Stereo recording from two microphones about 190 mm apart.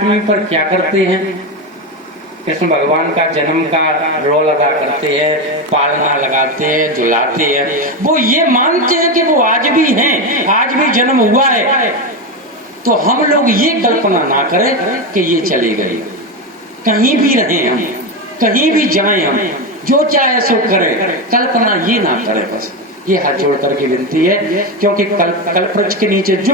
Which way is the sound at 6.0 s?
40° right (ahead or behind).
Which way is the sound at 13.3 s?
50° right (ahead or behind).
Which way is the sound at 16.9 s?
50° right (ahead or behind).